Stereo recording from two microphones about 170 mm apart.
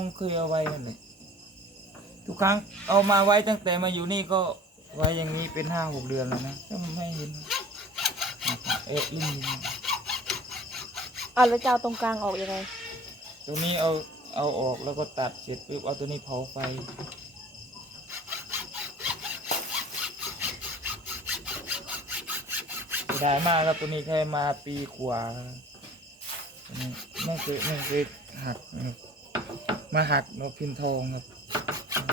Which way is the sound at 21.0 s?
10° right (ahead or behind).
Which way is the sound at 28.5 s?
65° right (ahead or behind).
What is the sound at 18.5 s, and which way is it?
Sawing, 10° right (ahead or behind).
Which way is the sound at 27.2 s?
5° right (ahead or behind).